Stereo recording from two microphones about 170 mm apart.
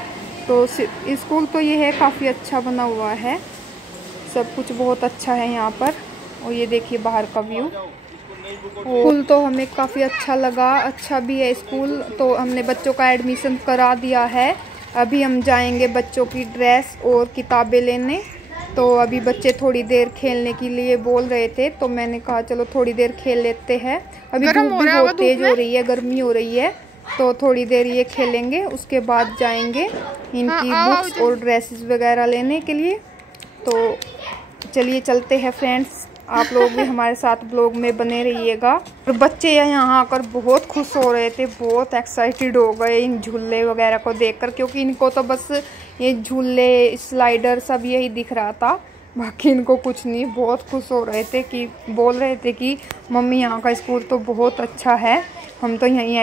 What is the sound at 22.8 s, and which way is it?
A woman's voice, centre (ahead or behind).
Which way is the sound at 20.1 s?
55° left (ahead or behind).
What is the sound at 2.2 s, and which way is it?
Speech, 10° left (ahead or behind).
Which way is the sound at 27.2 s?
25° left (ahead or behind).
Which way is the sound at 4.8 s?
10° left (ahead or behind).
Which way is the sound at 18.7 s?
25° left (ahead or behind).